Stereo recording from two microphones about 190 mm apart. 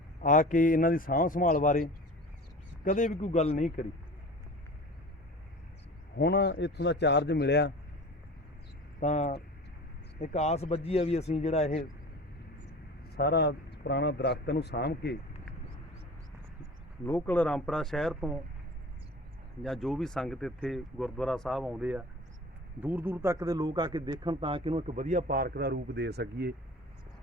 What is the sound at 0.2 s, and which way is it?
A man's voice, 40° left (ahead or behind).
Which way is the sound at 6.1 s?
60° left (ahead or behind).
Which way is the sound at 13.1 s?
60° left (ahead or behind).